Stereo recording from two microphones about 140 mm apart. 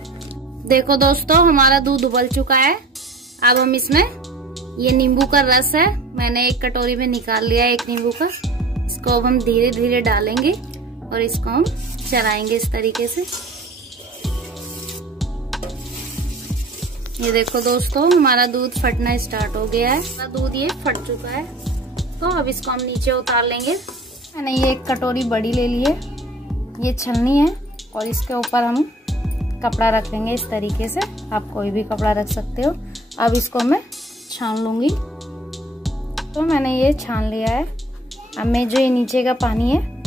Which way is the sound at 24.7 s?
25° left (ahead or behind).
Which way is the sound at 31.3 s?
15° left (ahead or behind).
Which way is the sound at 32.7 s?
25° left (ahead or behind).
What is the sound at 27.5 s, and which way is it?
Speech, centre (ahead or behind).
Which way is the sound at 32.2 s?
Centre (ahead or behind).